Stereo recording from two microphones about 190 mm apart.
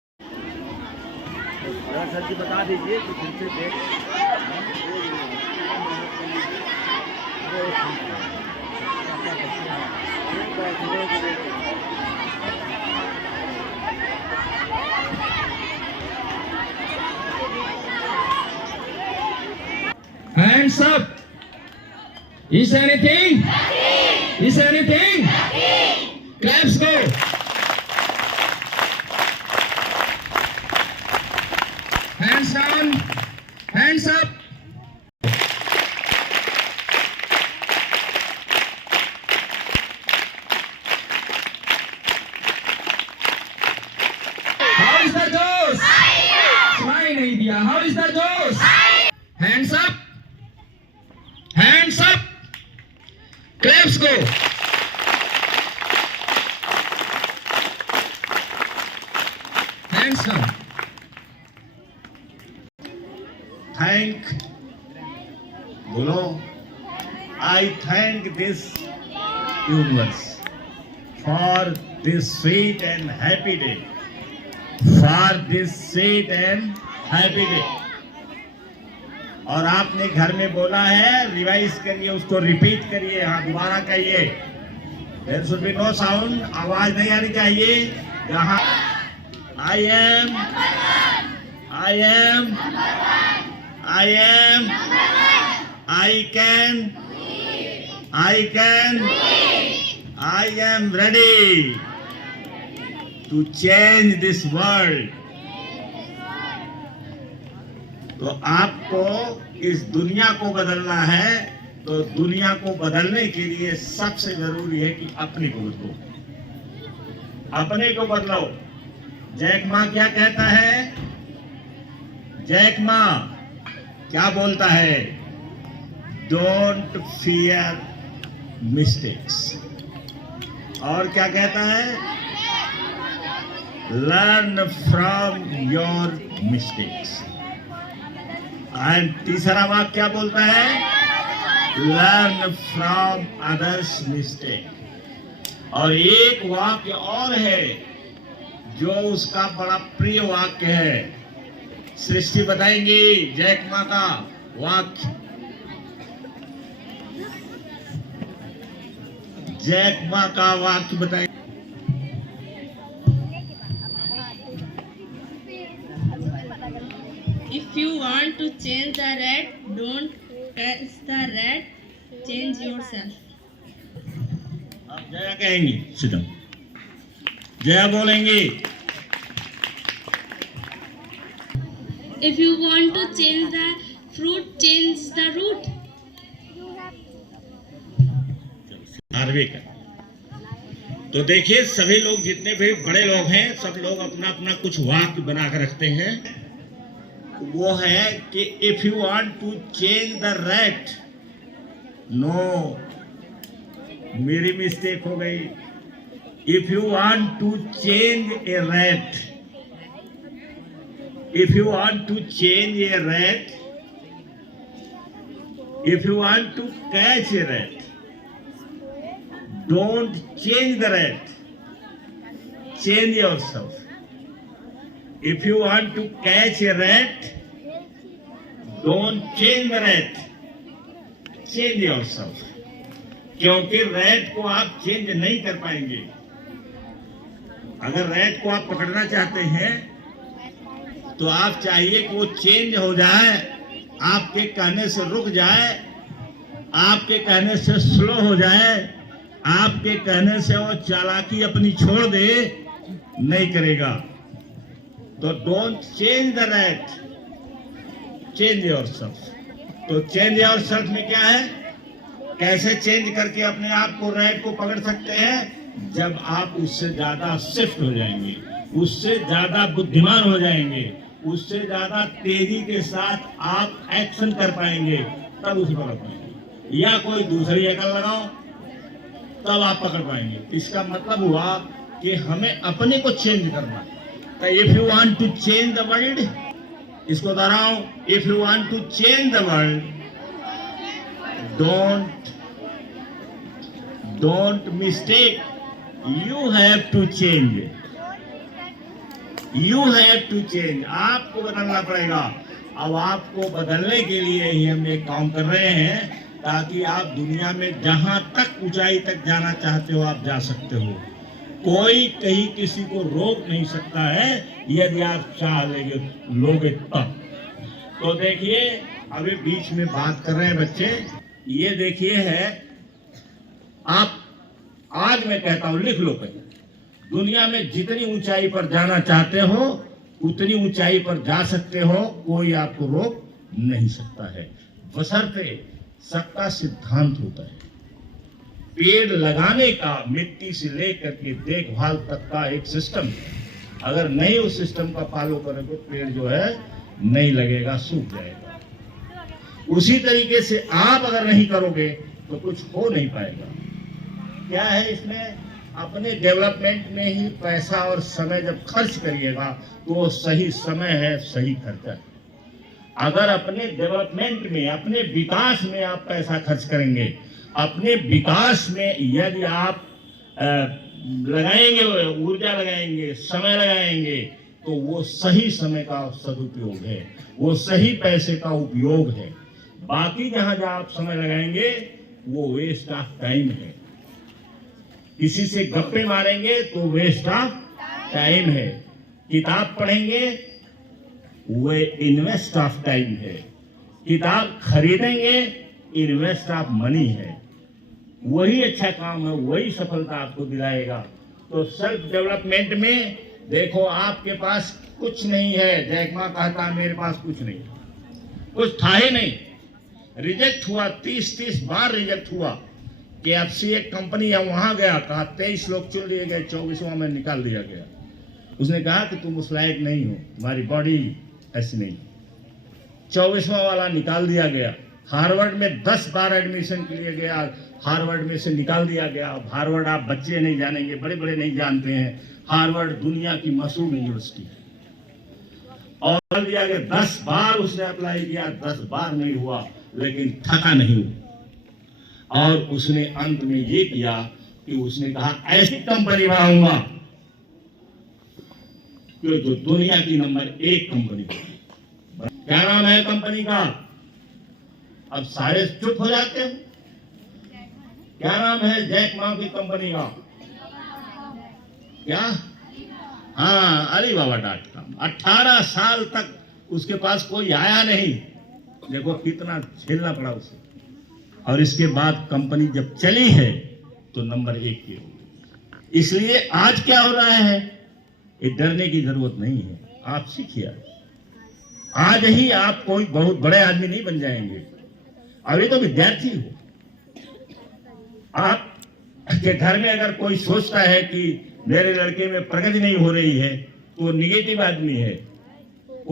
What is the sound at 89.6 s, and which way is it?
Speech, 20° left (ahead or behind).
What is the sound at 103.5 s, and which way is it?
A man's voice, 20° left (ahead or behind).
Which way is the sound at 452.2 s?
25° left (ahead or behind).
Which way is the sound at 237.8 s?
15° left (ahead or behind).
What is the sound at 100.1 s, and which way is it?
A man's voice, 20° left (ahead or behind).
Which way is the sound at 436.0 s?
15° left (ahead or behind).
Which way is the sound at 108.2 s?
20° left (ahead or behind).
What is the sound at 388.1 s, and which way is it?
A man's voice, 15° left (ahead or behind).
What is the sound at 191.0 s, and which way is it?
A man's voice, 65° left (ahead or behind).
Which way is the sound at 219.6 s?
15° left (ahead or behind).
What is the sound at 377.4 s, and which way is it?
A man's voice, 15° left (ahead or behind).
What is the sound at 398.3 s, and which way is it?
A man's voice, 10° left (ahead or behind).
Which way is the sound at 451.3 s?
45° left (ahead or behind).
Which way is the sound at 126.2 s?
20° left (ahead or behind).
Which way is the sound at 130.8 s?
20° left (ahead or behind).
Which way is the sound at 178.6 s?
25° right (ahead or behind).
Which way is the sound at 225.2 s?
15° left (ahead or behind).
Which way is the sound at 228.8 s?
10° left (ahead or behind).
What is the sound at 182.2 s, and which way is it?
A woman's voice, 60° left (ahead or behind).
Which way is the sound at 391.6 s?
15° left (ahead or behind).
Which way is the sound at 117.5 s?
20° left (ahead or behind).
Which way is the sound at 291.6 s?
20° left (ahead or behind).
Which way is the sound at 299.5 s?
20° left (ahead or behind).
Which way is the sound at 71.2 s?
15° left (ahead or behind).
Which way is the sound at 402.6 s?
15° right (ahead or behind).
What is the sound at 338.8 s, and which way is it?
A man's voice, 20° right (ahead or behind).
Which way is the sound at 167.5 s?
35° left (ahead or behind).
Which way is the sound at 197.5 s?
15° left (ahead or behind).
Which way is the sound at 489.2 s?
20° left (ahead or behind).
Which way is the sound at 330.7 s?
20° right (ahead or behind).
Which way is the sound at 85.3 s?
15° left (ahead or behind).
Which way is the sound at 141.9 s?
20° left (ahead or behind).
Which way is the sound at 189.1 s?
65° left (ahead or behind).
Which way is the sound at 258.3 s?
20° left (ahead or behind).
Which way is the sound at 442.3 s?
25° left (ahead or behind).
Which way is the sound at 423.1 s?
20° left (ahead or behind).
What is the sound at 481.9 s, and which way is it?
A man's voice, 20° left (ahead or behind).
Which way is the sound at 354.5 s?
20° right (ahead or behind).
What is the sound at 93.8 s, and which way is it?
Speech, 20° left (ahead or behind).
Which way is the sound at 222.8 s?
15° left (ahead or behind).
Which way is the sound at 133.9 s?
20° left (ahead or behind).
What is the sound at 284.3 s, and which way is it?
A man's voice, 20° left (ahead or behind).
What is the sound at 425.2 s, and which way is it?
A man's voice, 20° left (ahead or behind).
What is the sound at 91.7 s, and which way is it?
Speech, 20° left (ahead or behind).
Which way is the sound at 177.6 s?
35° left (ahead or behind).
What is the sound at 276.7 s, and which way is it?
A man's voice, 30° left (ahead or behind).